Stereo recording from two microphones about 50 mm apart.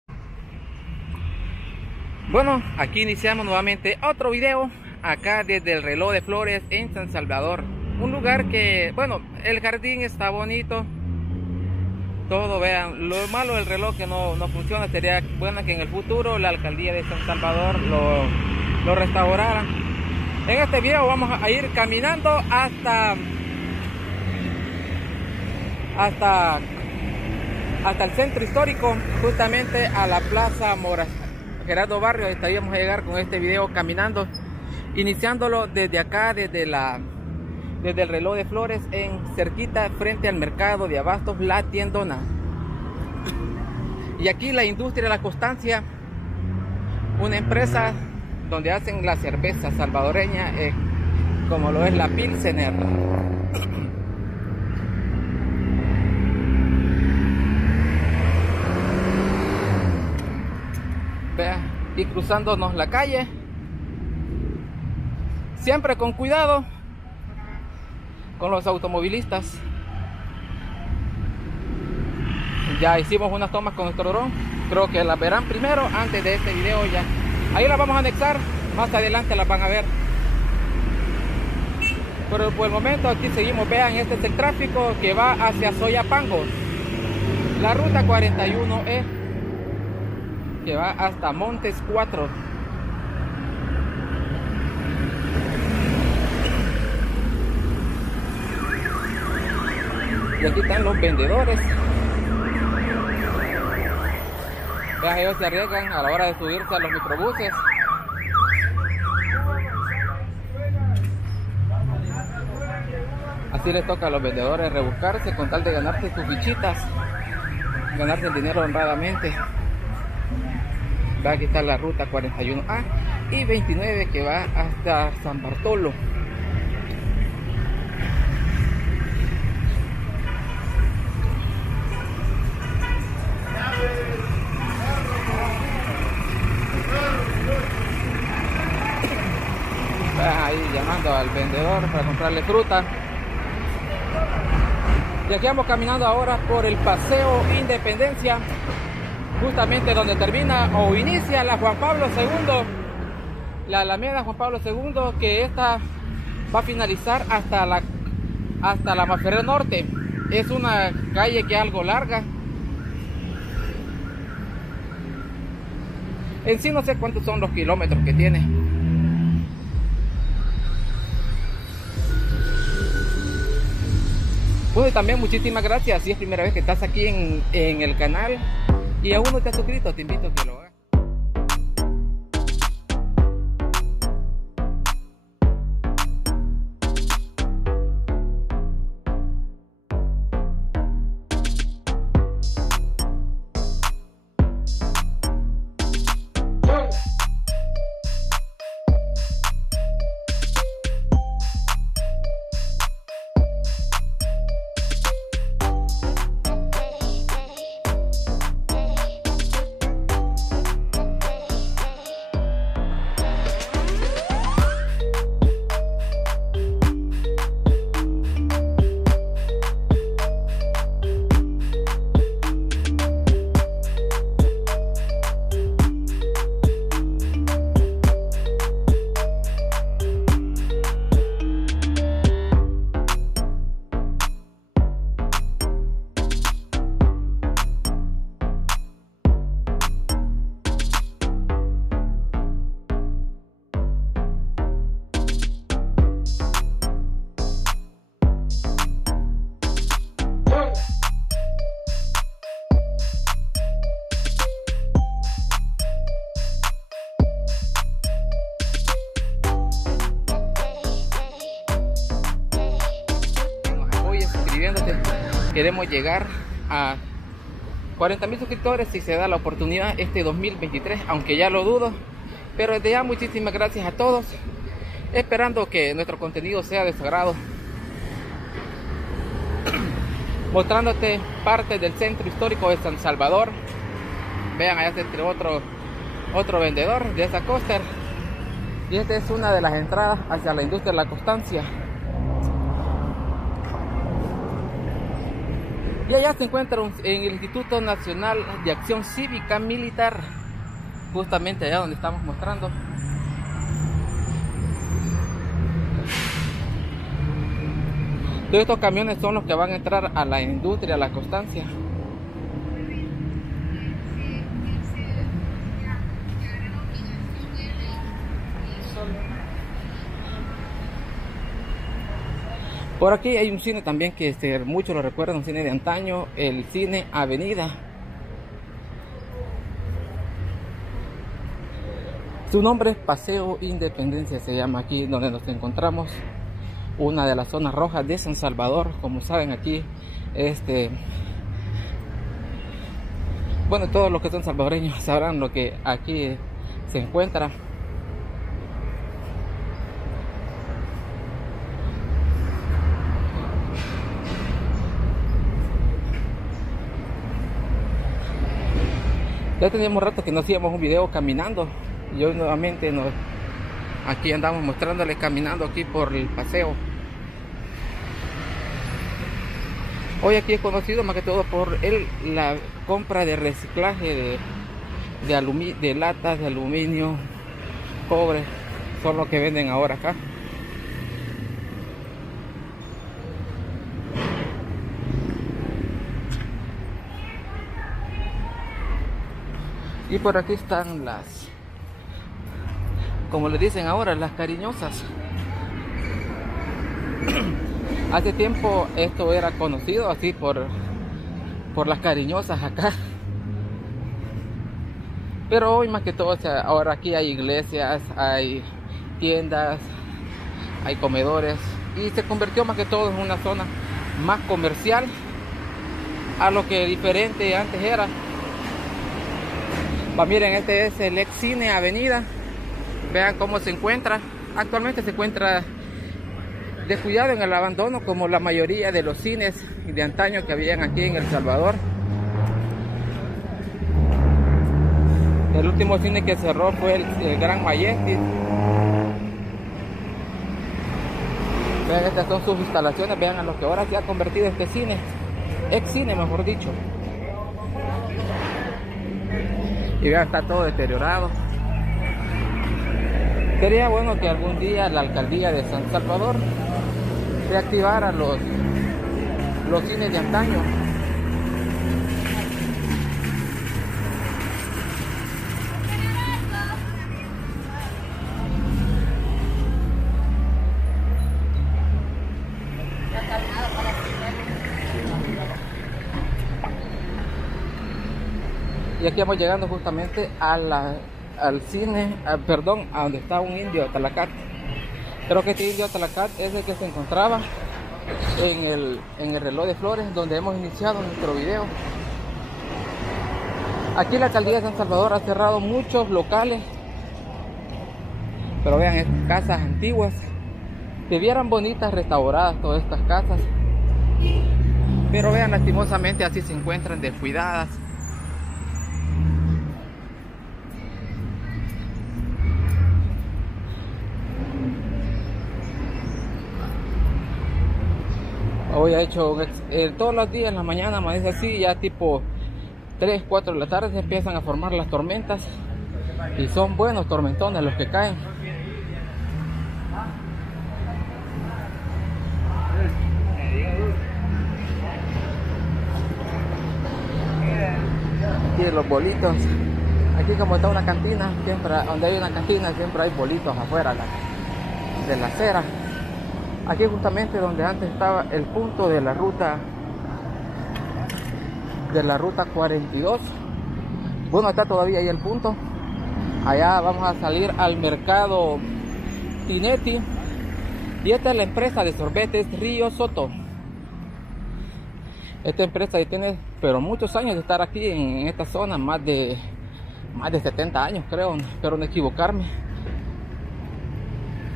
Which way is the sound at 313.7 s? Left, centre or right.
Centre.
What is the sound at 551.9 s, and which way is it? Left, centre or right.
Speech, right.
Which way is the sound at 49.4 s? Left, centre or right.
Right.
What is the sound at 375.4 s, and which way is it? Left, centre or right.
Speech, right.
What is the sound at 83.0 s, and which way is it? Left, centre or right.
Speech, right.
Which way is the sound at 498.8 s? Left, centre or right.
Right.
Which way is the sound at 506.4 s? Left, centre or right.
Centre.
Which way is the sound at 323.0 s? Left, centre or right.
Right.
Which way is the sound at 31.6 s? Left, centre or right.
Right.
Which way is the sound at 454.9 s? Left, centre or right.
Right.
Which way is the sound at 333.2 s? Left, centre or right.
Right.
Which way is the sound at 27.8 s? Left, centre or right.
Right.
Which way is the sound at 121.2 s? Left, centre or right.
Right.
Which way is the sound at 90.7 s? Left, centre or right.
Right.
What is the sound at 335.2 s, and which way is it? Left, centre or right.
Speech, right.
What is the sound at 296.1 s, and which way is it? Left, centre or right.
A woman's voice, right.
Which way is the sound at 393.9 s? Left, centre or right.
Centre.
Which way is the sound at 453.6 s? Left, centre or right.
Right.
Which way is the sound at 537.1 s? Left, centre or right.
Centre.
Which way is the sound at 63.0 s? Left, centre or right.
Right.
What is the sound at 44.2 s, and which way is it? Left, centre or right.
Speech, right.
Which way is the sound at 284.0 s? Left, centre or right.
Centre.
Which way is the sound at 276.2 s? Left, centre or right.
Right.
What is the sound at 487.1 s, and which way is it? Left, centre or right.
Speech, right.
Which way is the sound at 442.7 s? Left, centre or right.
Right.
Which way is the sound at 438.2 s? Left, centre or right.
Centre.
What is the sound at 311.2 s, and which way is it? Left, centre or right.
Speech, right.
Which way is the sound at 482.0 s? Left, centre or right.
Right.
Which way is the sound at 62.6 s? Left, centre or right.
Right.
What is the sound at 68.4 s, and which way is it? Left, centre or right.
Speech, right.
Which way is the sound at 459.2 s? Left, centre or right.
Centre.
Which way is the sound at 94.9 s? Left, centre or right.
Centre.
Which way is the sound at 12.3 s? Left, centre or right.
Right.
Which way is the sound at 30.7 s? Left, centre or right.
Right.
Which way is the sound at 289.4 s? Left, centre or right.
Right.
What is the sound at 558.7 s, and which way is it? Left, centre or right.
Vehicle, centre.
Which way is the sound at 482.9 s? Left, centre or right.
Right.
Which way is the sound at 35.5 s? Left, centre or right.
Right.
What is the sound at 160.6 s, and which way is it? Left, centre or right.
Speech, centre.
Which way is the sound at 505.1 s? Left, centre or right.
Right.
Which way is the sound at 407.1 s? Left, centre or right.
Right.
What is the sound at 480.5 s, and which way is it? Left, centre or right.
Speech, right.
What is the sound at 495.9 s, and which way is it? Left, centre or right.
Speech, right.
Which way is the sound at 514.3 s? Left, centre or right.
Centre.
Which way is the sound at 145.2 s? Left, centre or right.
Right.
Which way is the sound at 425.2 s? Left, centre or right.
Right.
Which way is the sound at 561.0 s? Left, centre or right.
Right.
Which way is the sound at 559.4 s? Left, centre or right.
Right.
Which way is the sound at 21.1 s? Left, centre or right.
Right.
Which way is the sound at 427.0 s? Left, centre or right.
Right.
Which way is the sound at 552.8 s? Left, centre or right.
Right.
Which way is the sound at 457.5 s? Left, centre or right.
Right.